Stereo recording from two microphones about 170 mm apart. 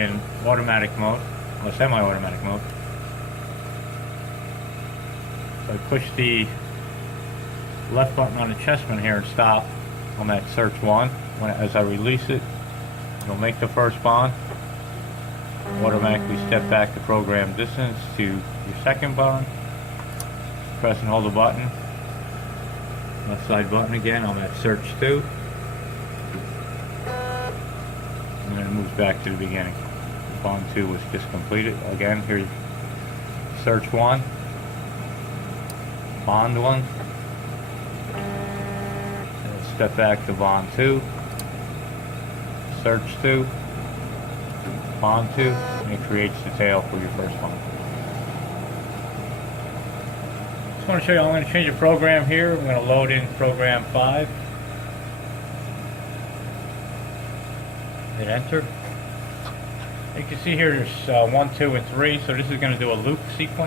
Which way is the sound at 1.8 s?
50° left (ahead or behind).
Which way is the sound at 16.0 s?
45° left (ahead or behind).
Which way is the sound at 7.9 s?
65° left (ahead or behind).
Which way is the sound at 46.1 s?
50° left (ahead or behind).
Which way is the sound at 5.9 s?
60° left (ahead or behind).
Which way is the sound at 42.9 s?
50° left (ahead or behind).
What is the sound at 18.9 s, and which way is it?
Speech, 55° left (ahead or behind).